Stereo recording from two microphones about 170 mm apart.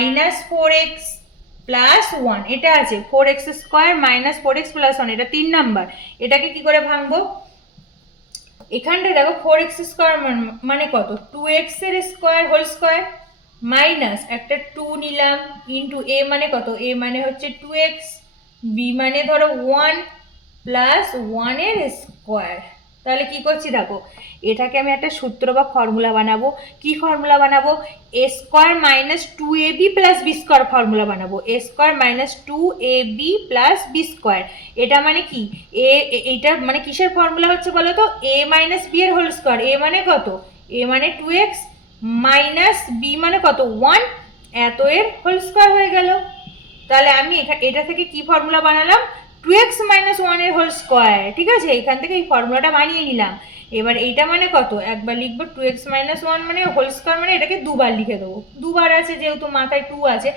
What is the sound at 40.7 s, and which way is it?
A woman's voice, 50° right (ahead or behind).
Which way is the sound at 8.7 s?
50° right (ahead or behind).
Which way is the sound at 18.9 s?
45° right (ahead or behind).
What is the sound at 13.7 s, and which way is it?
A woman's voice, 50° right (ahead or behind).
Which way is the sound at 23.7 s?
55° right (ahead or behind).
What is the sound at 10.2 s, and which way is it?
A woman's voice, 60° right (ahead or behind).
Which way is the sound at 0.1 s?
60° right (ahead or behind).